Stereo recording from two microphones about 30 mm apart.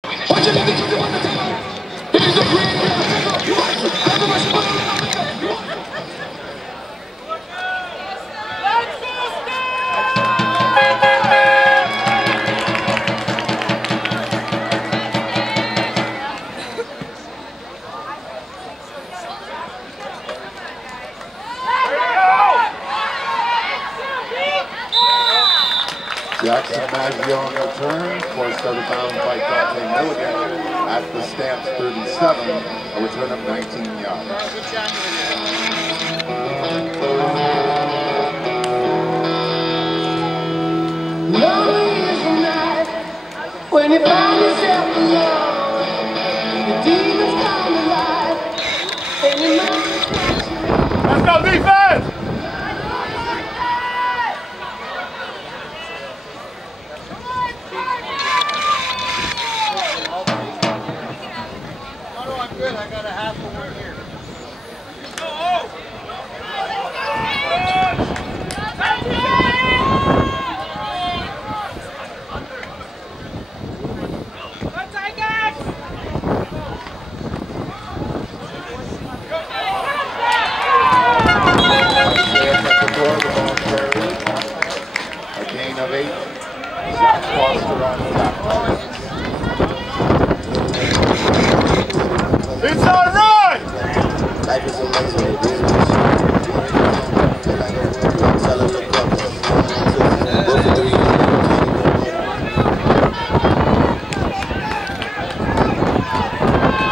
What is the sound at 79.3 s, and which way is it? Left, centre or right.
Run, centre.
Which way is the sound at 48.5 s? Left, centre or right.
Right.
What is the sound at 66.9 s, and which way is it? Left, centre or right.
Run, centre.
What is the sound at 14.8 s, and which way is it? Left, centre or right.
Music, centre.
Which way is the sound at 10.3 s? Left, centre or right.
Centre.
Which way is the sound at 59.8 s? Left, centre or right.
Right.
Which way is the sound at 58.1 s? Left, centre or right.
Right.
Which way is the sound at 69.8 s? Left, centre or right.
Centre.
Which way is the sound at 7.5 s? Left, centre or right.
Centre.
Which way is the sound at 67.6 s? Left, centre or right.
Centre.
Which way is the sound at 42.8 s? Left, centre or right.
Centre.